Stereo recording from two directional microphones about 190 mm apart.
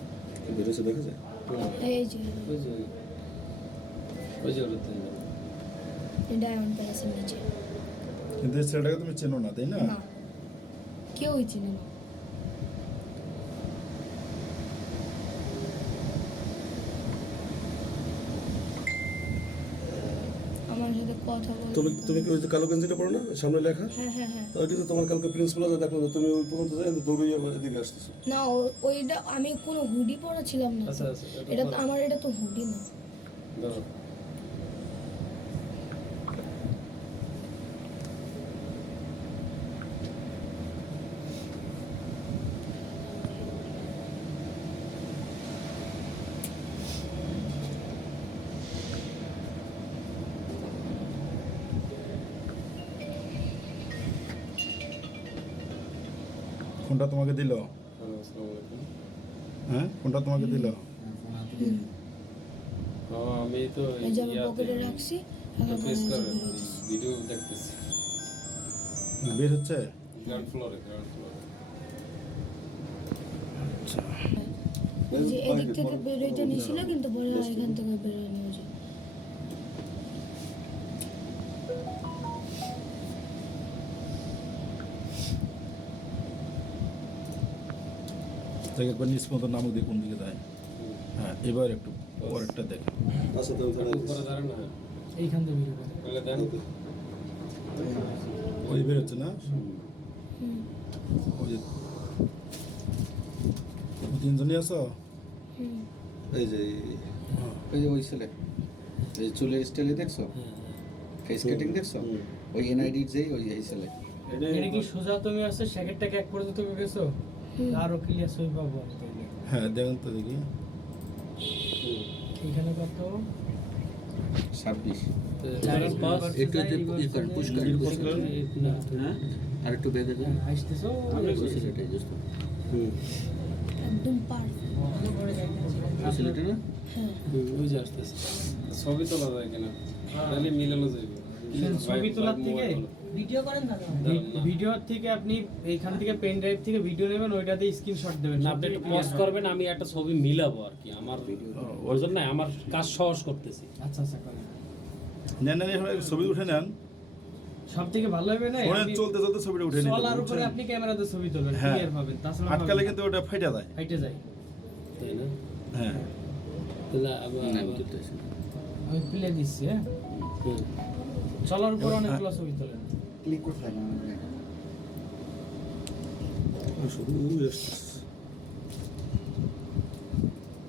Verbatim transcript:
বেরোছে দেখা যায় এই যে ওই যে ওই যে ওটা ডায়মন্ড প্যালেসের নিচে কিন্তু সেটাকে তুমি চেনো না তাই না না কেউই চেনে না আমার সাথে কথা বল তুমি তুমি কি ওই যে কালো গেঞ্জিটা পরো না সামনে লেখা হ্যাঁ হ্যাঁ হ্যাঁ তাহলে কিন্তু তোমার কালকে প্রিন্সিপাল যা দেখলো তুমি ওই পর্যন্ত যাই দৌড়িয়ে আমার এদিকে আসতেছো না ওইটা আমি কোনো হুডি পরা ছিলাম না আচ্ছা আচ্ছা এটা আমার এটা তো হুডি না দাও কোনটা তোমাকে দিল আসসালামু আলাইকুম হ্যাঁ কোনটা তোমাকে দিল হ্যাঁ আমি তো ইয়া পকেটে রাখছি ভিডিও দেখতেছি বের হচ্ছে গ্রাউন্ড ফ্লোরে গ্রাউন্ড ফ্লোরে আচ্ছা এই যে এদিক থেকে বের হইতে নিছিল কিন্তু পরে এখান থেকে বের হয়ে নিয়ে একবার নিচ মতো নামক দিয়ে কোন দিকে যায় হ্যাঁ এবার একটু পরেরটা দেখ আচ্ছা তো উপরে দাঁড়ান না এইখান থেকে বের হবে বলে দেন ওই বের হচ্ছে না হুম ওই যে তিনজনই আছো হুম এই যে এই যে ওই ছেলে এই চুলের স্টাইলে দেখছো ফেস কাটিং দেখছো ওই এনআইডি যেই ওই এই ছেলে এটা কি সোজা তুমি আছে সেকেন্ডটাকে এক পর্যন্ত গেছো আরো ক্লিয়ার সই পাবো তাইলে হ্যাঁ দেখুন তো দেখি এখানে কত ছাব্বিশ চার পাঁচ একটু ইফার পুশ করে পুশ করে হ্যাঁ আর একটু বেঁধে দাও আসতেছো আমরা কইছি সেটাই জাস্ট হুম একদম পারফেক্ট আসলে এটা না হ্যাঁ ওই যে আসতেছে ছবি তোলা যায় কিনা তাহলে মিলানো যাবে ছবি তোলার থেকে ভিডিও করেন না ভিডিও থেকে আপনি এইখান থেকে পেন ড্রাইভ থেকে ভিডিও নেবেন ওইটাতে স্ক্রিনশট দেবেন না আপনি একটু পজ করবেন আমি একটা ছবি মিলাবো আর কি আমার ভিডিও ওর জন্য না আমার কাজ সহজ করতেছি আচ্ছা আচ্ছা করেন না না ছবি উঠে নেন সবথেকে ভালো হবে না ফোনে চলতে চলতে ছবিটা উঠে নিতে চলার উপরে আপনি ক্যামেরাতে ছবি তুলবেন ক্লিয়ার পাবেন তাছাড়া আটকালে কিন্তু ওটা ফাইটা যায় ফাইটে যায় তাই না হ্যাঁ তাহলে আমি তুলতেছি আমি প্লে দিচ্ছি হ্যাঁ চলার উপর অনেকগুলো ছবি তোলেন ক্লিক করতে না শুধু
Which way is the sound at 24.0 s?
45° left (ahead or behind).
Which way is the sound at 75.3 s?
40° left (ahead or behind).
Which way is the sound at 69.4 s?
10° left (ahead or behind).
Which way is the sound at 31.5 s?
45° left (ahead or behind).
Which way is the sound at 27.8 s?
50° left (ahead or behind).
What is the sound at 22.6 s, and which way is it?
A man's voice, 70° left (ahead or behind).